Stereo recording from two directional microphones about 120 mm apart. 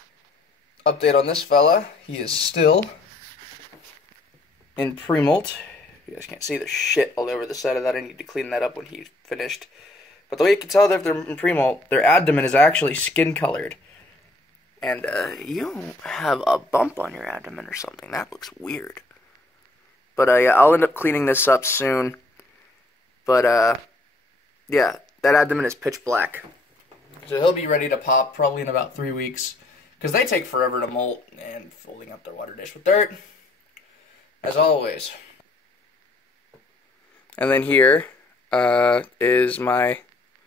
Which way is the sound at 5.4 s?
10° left (ahead or behind).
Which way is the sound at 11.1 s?
15° left (ahead or behind).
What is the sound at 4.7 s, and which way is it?
Speech, 35° left (ahead or behind).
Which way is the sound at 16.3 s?
5° right (ahead or behind).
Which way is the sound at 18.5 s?
10° left (ahead or behind).